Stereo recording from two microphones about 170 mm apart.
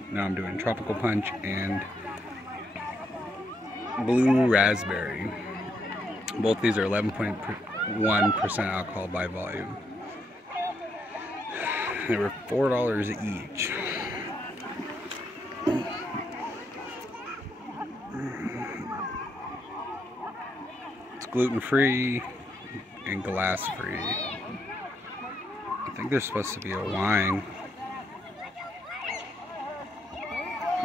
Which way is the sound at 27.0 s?
15° right (ahead or behind).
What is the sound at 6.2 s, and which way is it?
Speech, 5° right (ahead or behind).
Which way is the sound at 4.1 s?
5° right (ahead or behind).